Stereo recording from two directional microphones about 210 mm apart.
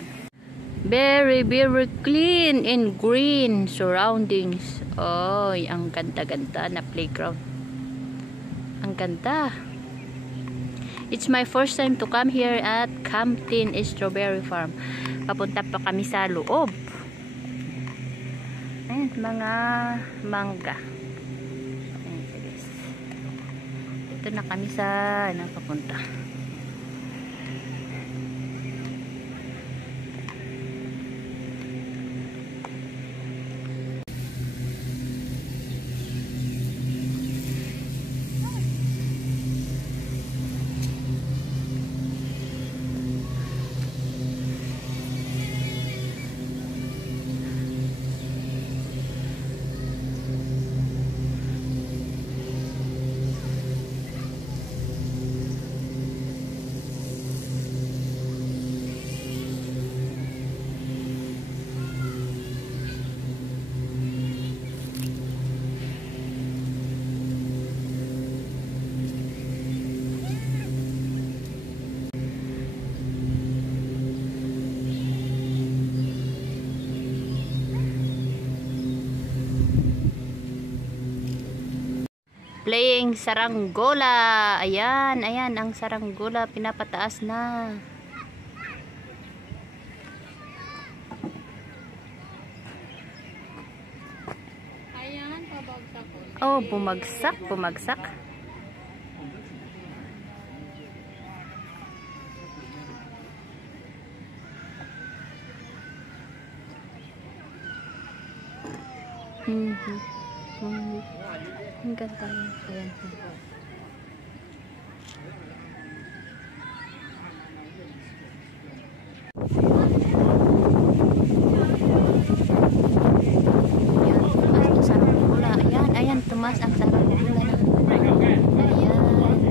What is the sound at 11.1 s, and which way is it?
Speech, centre (ahead or behind).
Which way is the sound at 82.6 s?
Centre (ahead or behind).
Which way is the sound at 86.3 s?
5° right (ahead or behind).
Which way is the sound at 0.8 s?
5° right (ahead or behind).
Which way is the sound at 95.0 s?
45° right (ahead or behind).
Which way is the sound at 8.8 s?
5° left (ahead or behind).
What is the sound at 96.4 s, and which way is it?
A woman's voice, 10° right (ahead or behind).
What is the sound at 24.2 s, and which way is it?
Speech, 15° right (ahead or behind).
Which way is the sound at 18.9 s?
10° right (ahead or behind).